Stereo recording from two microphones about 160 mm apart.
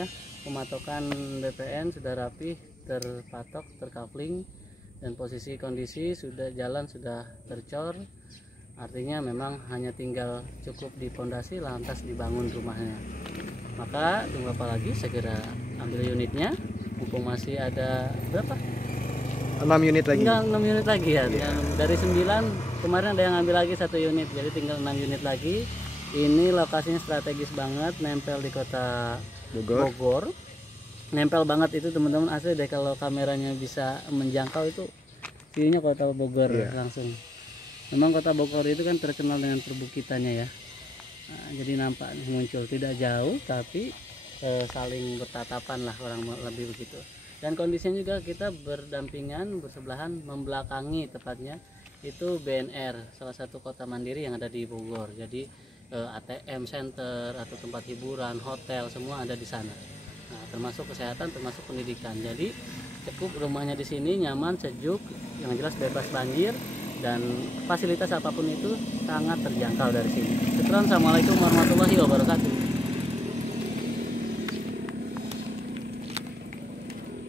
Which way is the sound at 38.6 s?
60° left (ahead or behind).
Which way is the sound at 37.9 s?
65° left (ahead or behind).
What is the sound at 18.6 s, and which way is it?
Vehicle, 60° left (ahead or behind).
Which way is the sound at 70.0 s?
45° left (ahead or behind).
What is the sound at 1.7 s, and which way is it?
Speech, 15° left (ahead or behind).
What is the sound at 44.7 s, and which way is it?
Speech, 25° left (ahead or behind).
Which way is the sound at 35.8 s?
50° left (ahead or behind).